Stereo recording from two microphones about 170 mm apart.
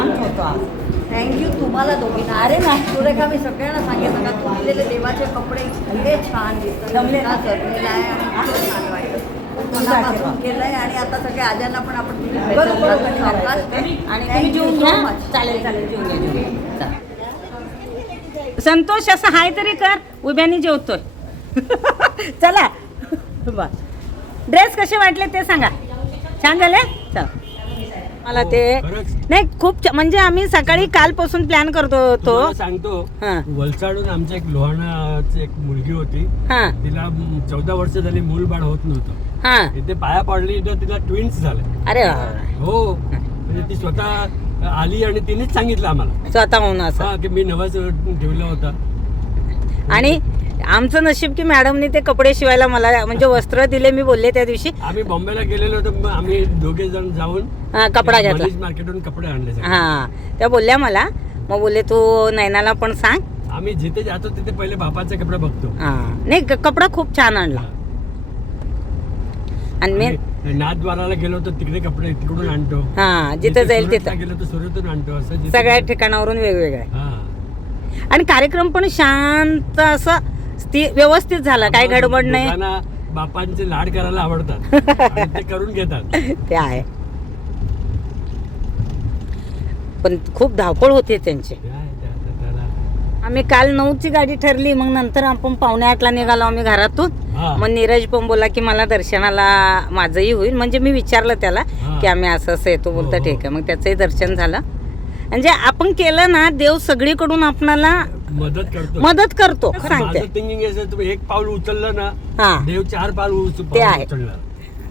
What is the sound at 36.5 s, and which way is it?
Speech, 5° right (ahead or behind).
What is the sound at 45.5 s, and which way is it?
A woman's voice, 10° right (ahead or behind).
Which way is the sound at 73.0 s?
5° right (ahead or behind).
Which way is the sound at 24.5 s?
10° right (ahead or behind).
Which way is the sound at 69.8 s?
5° right (ahead or behind).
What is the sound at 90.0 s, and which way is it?
Speech, centre (ahead or behind).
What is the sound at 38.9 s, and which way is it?
Speech, 5° right (ahead or behind).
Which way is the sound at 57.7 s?
5° right (ahead or behind).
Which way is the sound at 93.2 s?
5° right (ahead or behind).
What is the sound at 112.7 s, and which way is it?
Speech, 5° left (ahead or behind).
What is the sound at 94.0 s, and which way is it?
Speech, 15° right (ahead or behind).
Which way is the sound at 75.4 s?
10° right (ahead or behind).